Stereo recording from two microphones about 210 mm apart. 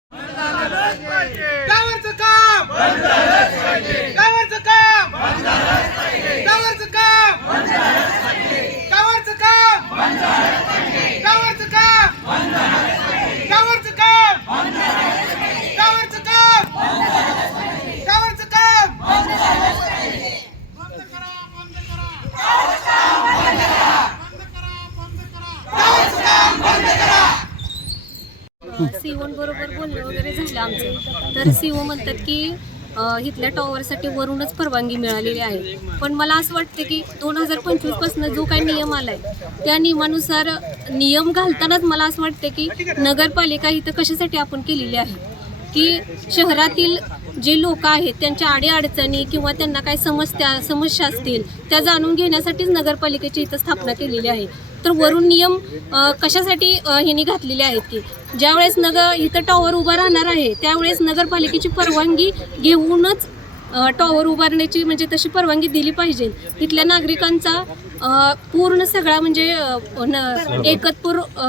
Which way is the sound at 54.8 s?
5° right (ahead or behind).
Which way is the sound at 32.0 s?
25° right (ahead or behind).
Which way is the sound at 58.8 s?
5° right (ahead or behind).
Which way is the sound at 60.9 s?
25° right (ahead or behind).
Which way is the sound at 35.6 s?
5° right (ahead or behind).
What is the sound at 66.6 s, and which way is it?
A woman's voice, 25° right (ahead or behind).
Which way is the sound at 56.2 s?
25° right (ahead or behind).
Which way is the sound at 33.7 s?
25° right (ahead or behind).